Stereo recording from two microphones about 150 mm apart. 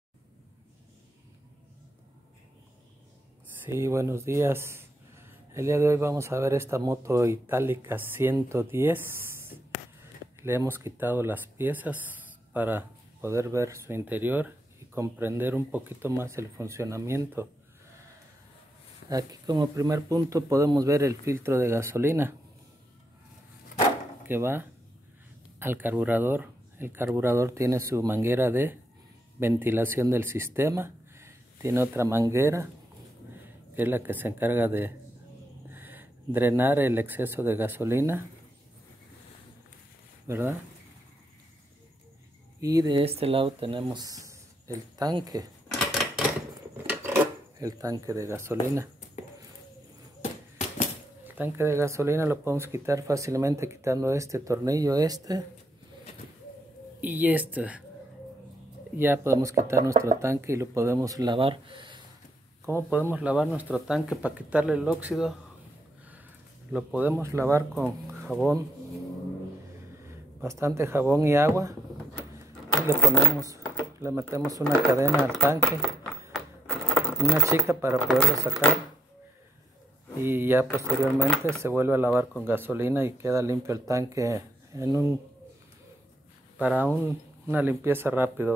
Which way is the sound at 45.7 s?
Centre (ahead or behind).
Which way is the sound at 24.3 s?
15° right (ahead or behind).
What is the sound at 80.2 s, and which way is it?
Speech, 15° right (ahead or behind).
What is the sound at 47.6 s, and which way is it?
Speech, 25° right (ahead or behind).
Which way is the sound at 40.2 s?
15° right (ahead or behind).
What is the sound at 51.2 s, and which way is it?
Speech, 15° right (ahead or behind).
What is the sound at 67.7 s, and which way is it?
Speech, centre (ahead or behind).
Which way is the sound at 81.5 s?
15° right (ahead or behind).